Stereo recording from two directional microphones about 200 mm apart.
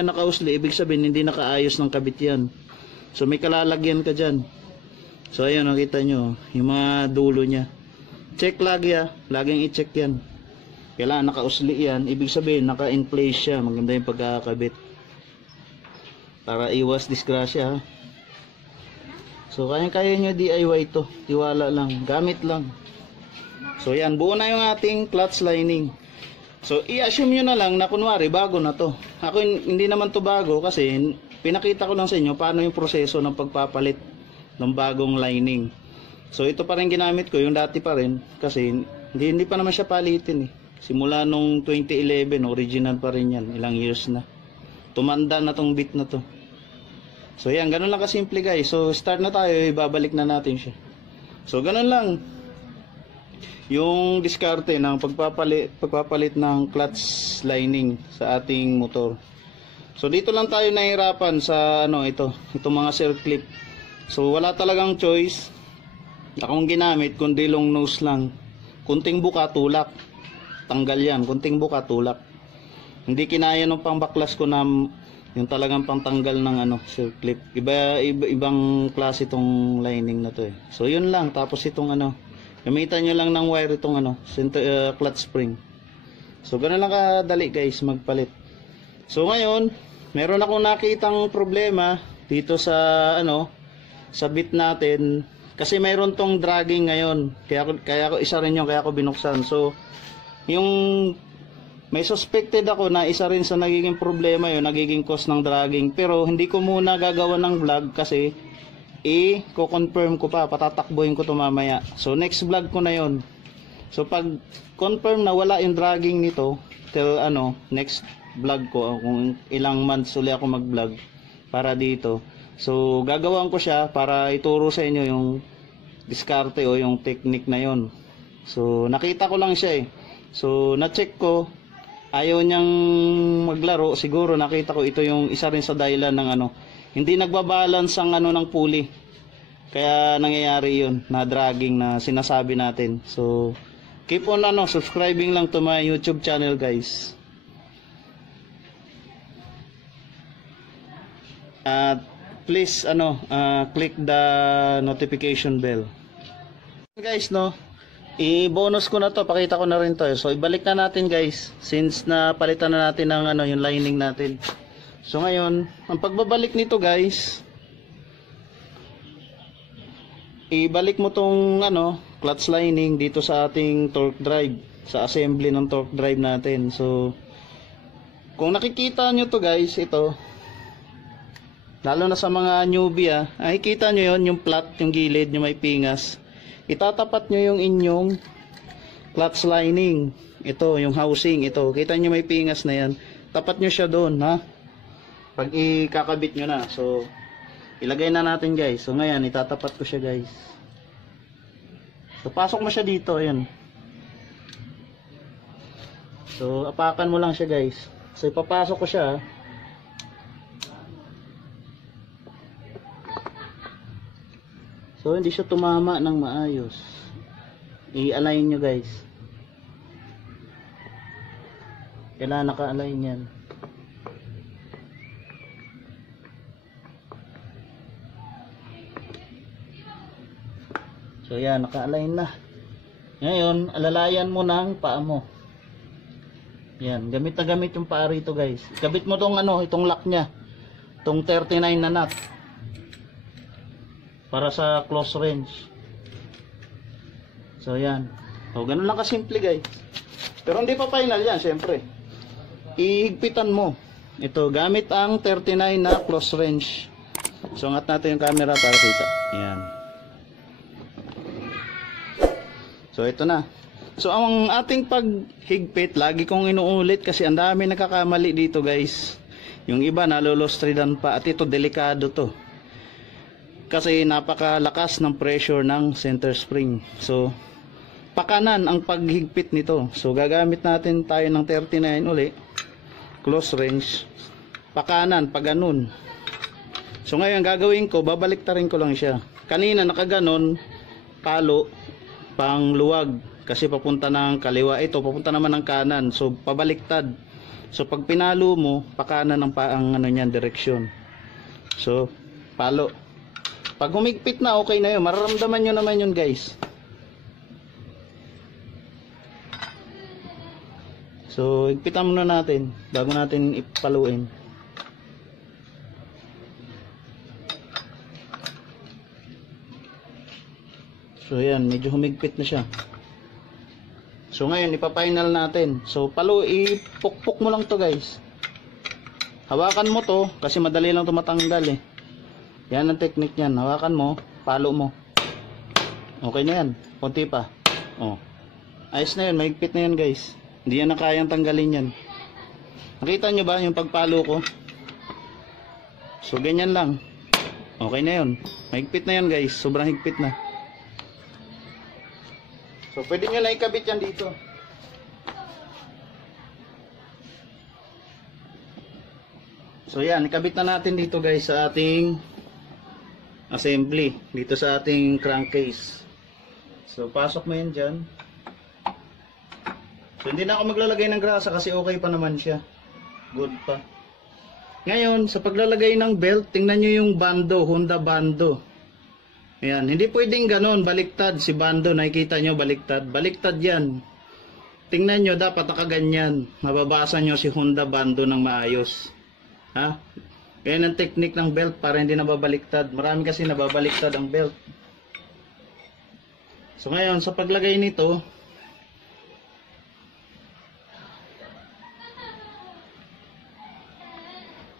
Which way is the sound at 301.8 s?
35° left (ahead or behind).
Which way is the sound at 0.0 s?
40° left (ahead or behind).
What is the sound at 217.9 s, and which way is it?
Speech, 15° left (ahead or behind).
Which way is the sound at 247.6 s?
20° right (ahead or behind).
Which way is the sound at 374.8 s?
45° right (ahead or behind).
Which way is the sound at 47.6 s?
30° left (ahead or behind).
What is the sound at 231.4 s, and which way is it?
A man's voice, 15° right (ahead or behind).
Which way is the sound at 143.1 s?
25° left (ahead or behind).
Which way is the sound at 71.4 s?
30° left (ahead or behind).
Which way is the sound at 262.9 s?
25° left (ahead or behind).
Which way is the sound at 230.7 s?
5° left (ahead or behind).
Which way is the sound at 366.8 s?
40° right (ahead or behind).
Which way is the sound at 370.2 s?
40° right (ahead or behind).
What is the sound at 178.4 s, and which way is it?
Speech, 25° left (ahead or behind).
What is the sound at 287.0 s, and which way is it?
A man's voice, 35° left (ahead or behind).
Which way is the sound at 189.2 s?
30° left (ahead or behind).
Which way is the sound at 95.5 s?
30° left (ahead or behind).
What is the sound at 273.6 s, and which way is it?
Speech, 35° left (ahead or behind).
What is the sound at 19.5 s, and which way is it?
A man's voice, 30° left (ahead or behind).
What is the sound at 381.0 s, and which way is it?
A man's voice, 45° right (ahead or behind).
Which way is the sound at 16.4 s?
30° left (ahead or behind).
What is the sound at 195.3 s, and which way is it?
A man's voice, 15° left (ahead or behind).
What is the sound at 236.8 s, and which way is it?
A man's voice, 20° right (ahead or behind).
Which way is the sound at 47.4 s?
35° left (ahead or behind).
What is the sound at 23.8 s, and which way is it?
Speech, 35° left (ahead or behind).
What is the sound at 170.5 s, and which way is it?
Speech, 25° left (ahead or behind).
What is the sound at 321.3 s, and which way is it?
A man's voice, 30° left (ahead or behind).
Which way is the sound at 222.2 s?
5° left (ahead or behind).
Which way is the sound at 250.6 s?
10° left (ahead or behind).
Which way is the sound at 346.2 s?
30° left (ahead or behind).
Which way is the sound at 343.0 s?
30° left (ahead or behind).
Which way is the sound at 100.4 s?
20° left (ahead or behind).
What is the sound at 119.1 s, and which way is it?
A man's voice, 15° left (ahead or behind).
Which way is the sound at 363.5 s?
40° right (ahead or behind).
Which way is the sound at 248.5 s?
10° right (ahead or behind).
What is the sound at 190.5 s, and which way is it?
Speech, 35° left (ahead or behind).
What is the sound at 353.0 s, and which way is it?
Speech, 5° left (ahead or behind).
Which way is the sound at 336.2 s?
25° left (ahead or behind).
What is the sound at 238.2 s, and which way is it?
Speech, 20° right (ahead or behind).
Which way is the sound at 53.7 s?
35° left (ahead or behind).